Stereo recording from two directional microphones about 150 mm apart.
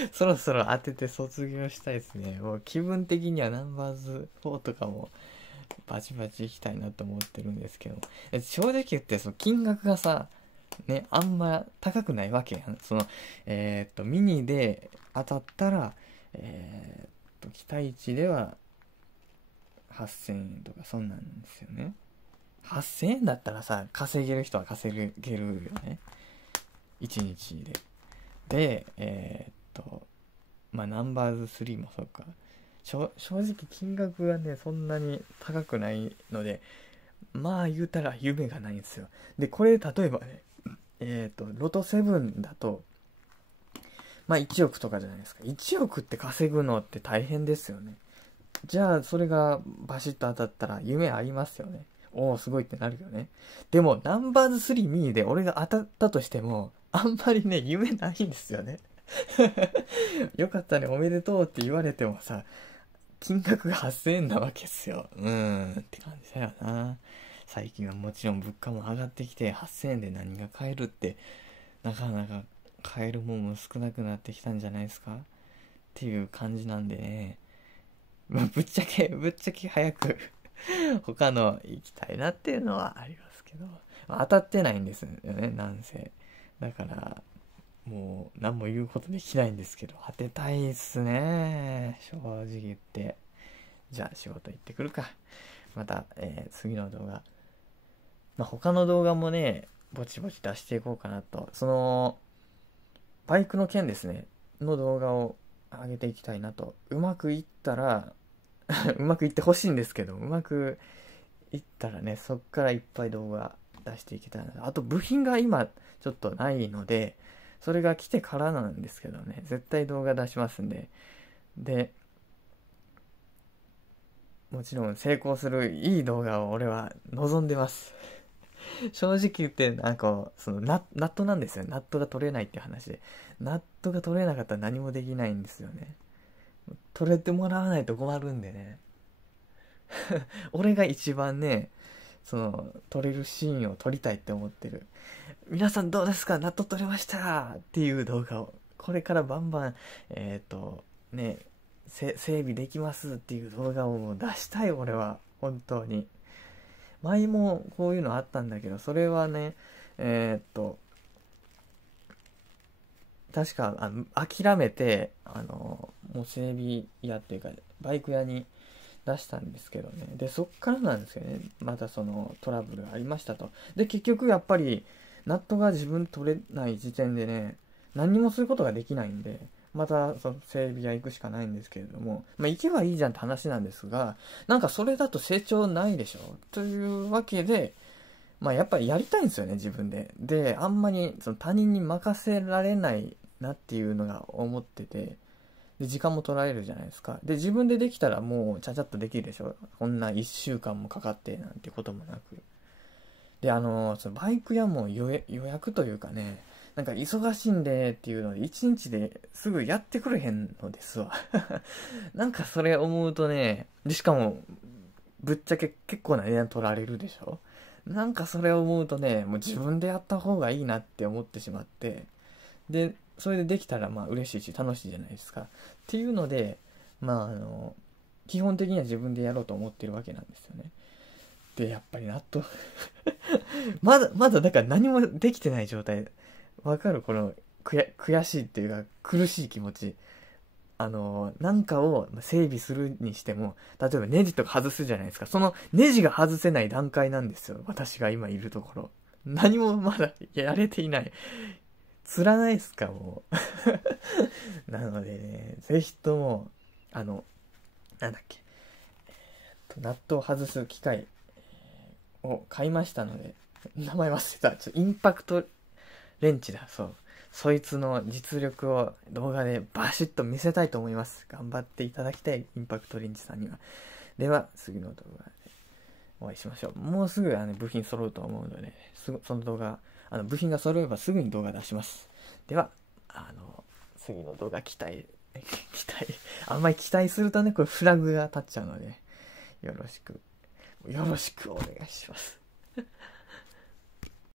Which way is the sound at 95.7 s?
15° right (ahead or behind).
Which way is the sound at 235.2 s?
Centre (ahead or behind).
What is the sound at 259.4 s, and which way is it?
Speech, 25° right (ahead or behind).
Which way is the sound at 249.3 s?
20° right (ahead or behind).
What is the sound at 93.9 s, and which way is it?
Speech, 20° right (ahead or behind).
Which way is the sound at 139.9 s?
5° right (ahead or behind).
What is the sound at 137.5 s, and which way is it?
Speech, 10° right (ahead or behind).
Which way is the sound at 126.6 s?
15° left (ahead or behind).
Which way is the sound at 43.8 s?
25° right (ahead or behind).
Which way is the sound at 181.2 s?
25° right (ahead or behind).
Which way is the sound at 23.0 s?
40° right (ahead or behind).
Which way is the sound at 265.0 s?
10° right (ahead or behind).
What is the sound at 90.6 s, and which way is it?
Speech, 50° right (ahead or behind).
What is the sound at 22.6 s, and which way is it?
Speech, 60° right (ahead or behind).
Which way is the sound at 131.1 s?
10° right (ahead or behind).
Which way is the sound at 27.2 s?
40° right (ahead or behind).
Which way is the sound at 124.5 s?
20° right (ahead or behind).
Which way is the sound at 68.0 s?
50° right (ahead or behind).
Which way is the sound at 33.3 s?
15° right (ahead or behind).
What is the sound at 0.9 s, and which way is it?
Speech, 35° left (ahead or behind).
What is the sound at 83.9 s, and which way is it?
Speech, 35° right (ahead or behind).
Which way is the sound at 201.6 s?
5° left (ahead or behind).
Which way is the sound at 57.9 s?
25° left (ahead or behind).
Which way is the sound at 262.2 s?
35° right (ahead or behind).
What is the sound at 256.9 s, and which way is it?
Speech, 10° right (ahead or behind).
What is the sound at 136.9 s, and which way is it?
Speech, 30° right (ahead or behind).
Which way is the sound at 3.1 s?
30° right (ahead or behind).